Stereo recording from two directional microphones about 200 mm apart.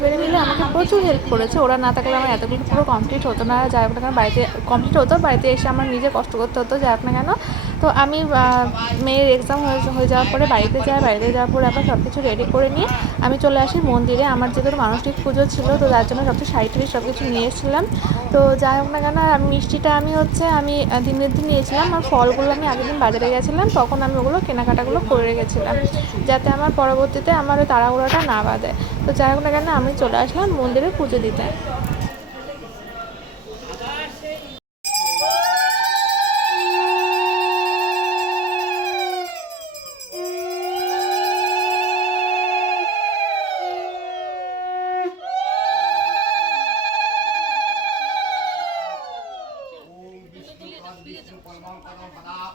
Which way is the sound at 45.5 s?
25° left (ahead or behind).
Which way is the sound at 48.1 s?
20° left (ahead or behind).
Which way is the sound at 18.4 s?
15° right (ahead or behind).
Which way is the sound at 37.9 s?
10° left (ahead or behind).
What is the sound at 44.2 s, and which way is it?
Shofar, 50° left (ahead or behind).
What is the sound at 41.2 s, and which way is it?
Telephone bell ringing, 25° left (ahead or behind).